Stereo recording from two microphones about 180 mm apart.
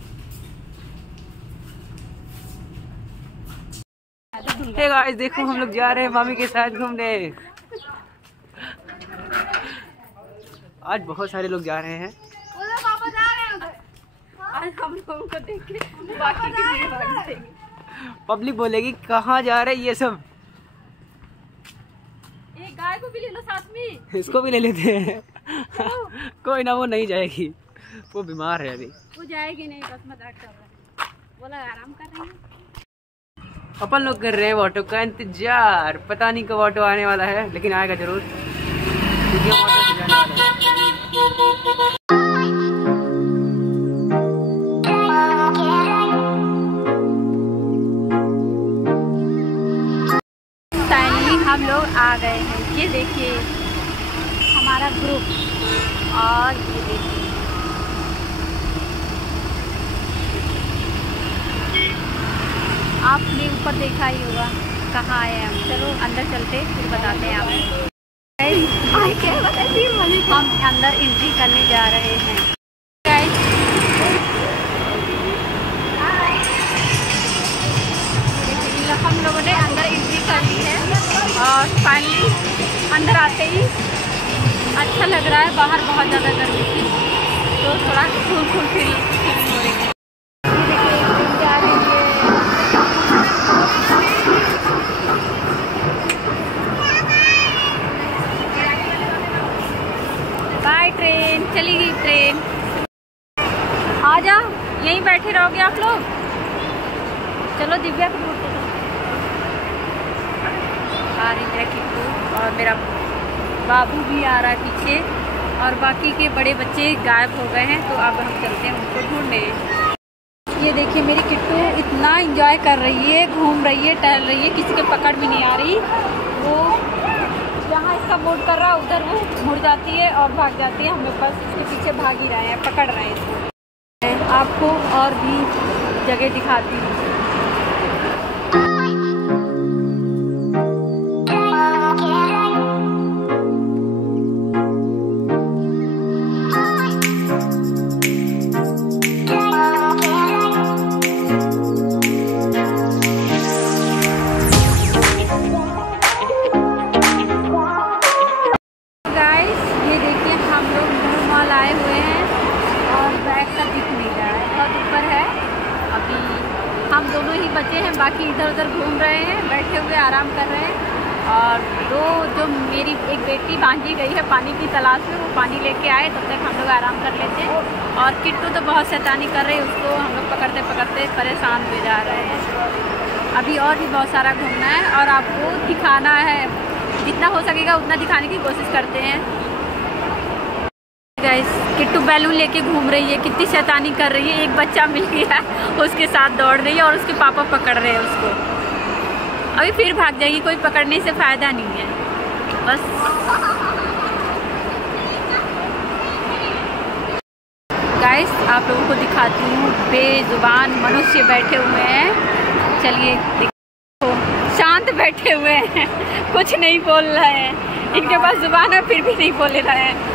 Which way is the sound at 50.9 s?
Centre (ahead or behind).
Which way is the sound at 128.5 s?
25° left (ahead or behind).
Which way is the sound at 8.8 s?
65° right (ahead or behind).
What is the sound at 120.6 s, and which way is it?
Speech, 20° left (ahead or behind).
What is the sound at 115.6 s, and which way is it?
Speech, 10° right (ahead or behind).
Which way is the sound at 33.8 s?
10° right (ahead or behind).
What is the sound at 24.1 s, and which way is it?
Speech, 30° left (ahead or behind).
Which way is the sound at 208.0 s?
Centre (ahead or behind).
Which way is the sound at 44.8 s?
Centre (ahead or behind).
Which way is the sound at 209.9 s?
5° left (ahead or behind).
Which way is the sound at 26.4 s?
Centre (ahead or behind).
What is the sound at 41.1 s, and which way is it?
Vehicle, 35° right (ahead or behind).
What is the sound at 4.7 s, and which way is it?
Speech, centre (ahead or behind).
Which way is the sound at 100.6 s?
10° right (ahead or behind).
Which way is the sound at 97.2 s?
40° left (ahead or behind).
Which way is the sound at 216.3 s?
5° left (ahead or behind).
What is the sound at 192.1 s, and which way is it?
Speech, 5° left (ahead or behind).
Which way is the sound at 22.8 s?
5° right (ahead or behind).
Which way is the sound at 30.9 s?
5° right (ahead or behind).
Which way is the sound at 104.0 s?
Centre (ahead or behind).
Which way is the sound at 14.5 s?
10° right (ahead or behind).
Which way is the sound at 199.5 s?
Centre (ahead or behind).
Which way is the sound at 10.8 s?
Centre (ahead or behind).